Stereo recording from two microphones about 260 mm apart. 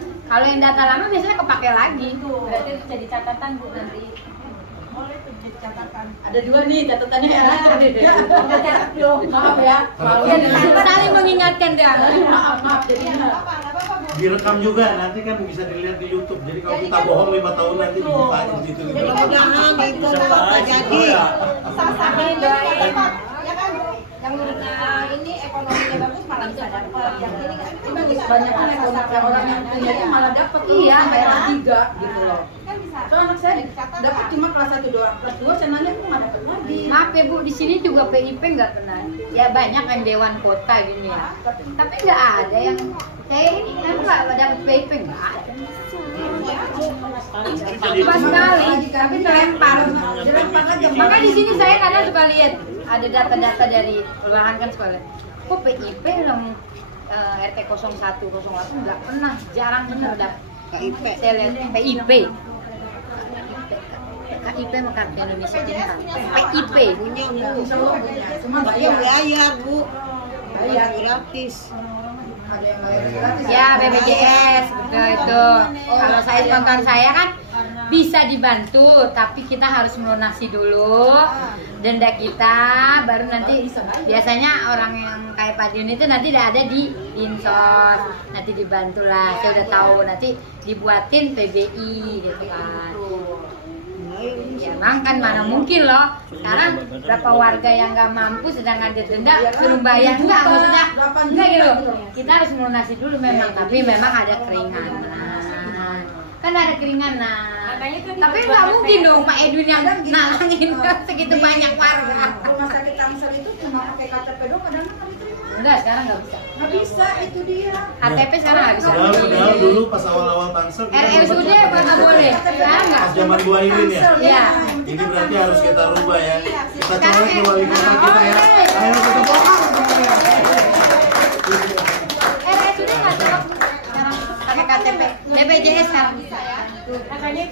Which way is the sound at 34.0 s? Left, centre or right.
Right.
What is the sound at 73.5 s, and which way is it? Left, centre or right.
A woman's voice, right.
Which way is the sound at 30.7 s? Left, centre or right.
Right.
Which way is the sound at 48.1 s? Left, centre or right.
Right.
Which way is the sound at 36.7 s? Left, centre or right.
Right.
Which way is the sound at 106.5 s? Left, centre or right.
Right.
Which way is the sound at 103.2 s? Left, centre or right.
Right.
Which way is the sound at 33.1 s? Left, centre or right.
Right.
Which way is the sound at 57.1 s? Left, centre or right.
Right.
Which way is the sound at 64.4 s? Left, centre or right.
Right.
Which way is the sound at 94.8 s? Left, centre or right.
Right.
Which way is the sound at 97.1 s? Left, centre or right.
Right.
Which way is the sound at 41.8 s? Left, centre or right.
Right.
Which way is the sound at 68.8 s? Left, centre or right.
Right.